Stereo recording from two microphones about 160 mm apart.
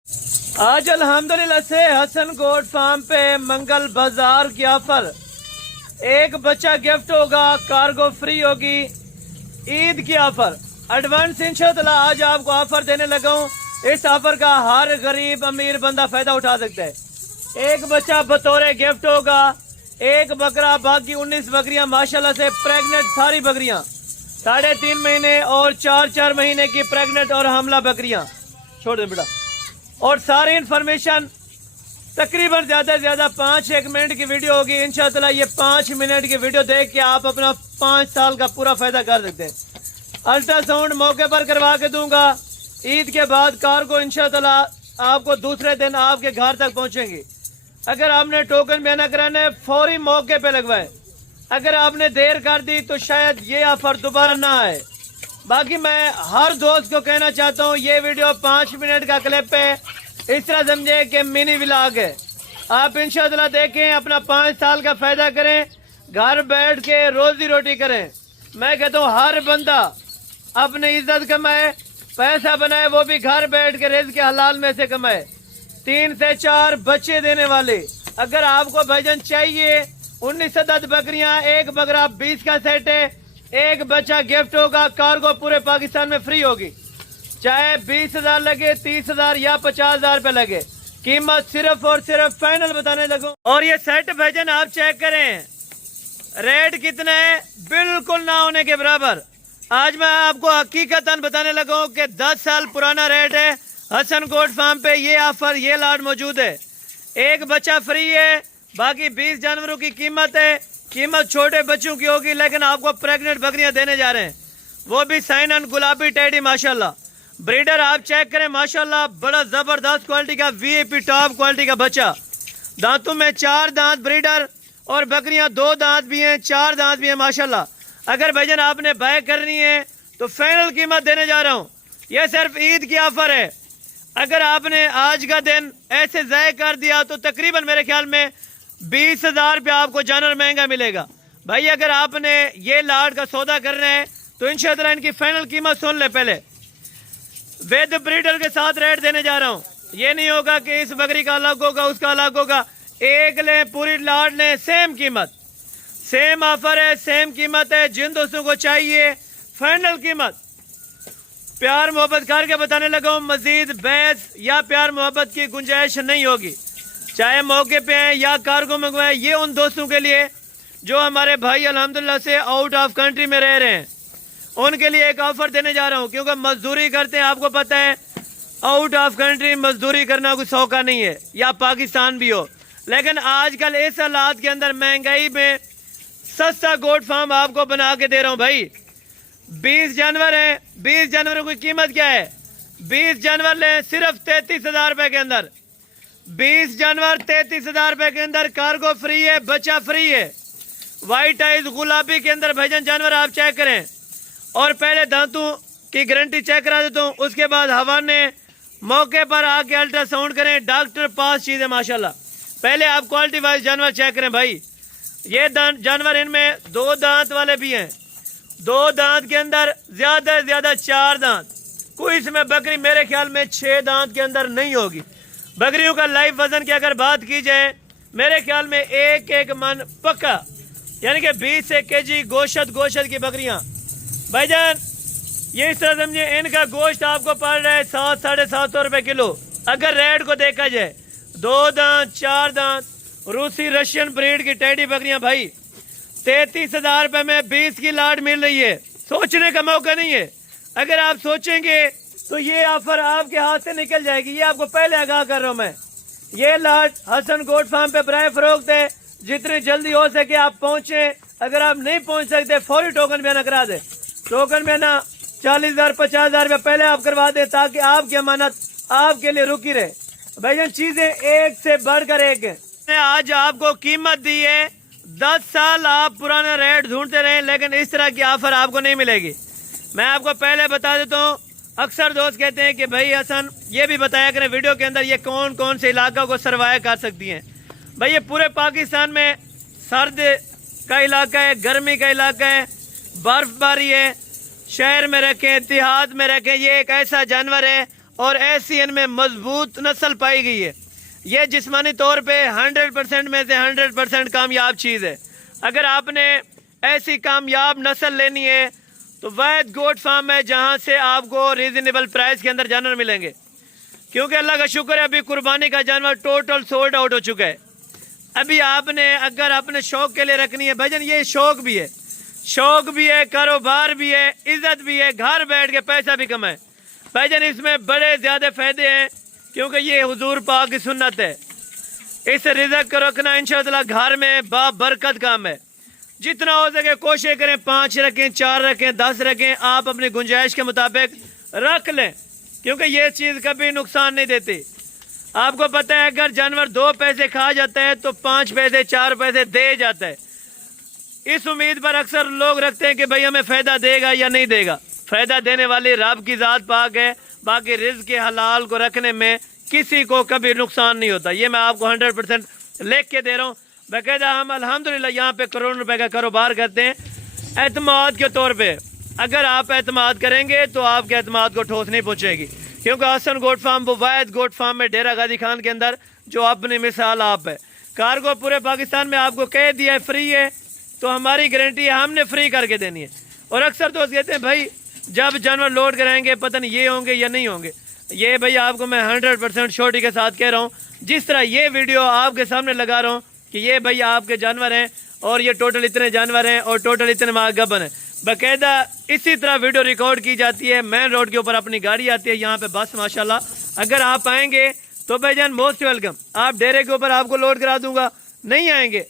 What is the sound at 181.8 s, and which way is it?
Speech, 15° right (ahead or behind).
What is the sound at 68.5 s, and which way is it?
Speech, 15° left (ahead or behind).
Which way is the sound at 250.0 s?
5° right (ahead or behind).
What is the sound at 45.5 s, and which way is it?
Speech, 20° left (ahead or behind).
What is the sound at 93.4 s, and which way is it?
Speech, 5° right (ahead or behind).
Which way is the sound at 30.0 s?
15° left (ahead or behind).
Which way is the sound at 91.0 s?
15° left (ahead or behind).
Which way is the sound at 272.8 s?
10° right (ahead or behind).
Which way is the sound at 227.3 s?
5° right (ahead or behind).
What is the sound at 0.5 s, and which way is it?
Speech, 20° left (ahead or behind).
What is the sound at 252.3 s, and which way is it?
Speech, 20° left (ahead or behind).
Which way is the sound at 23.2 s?
20° left (ahead or behind).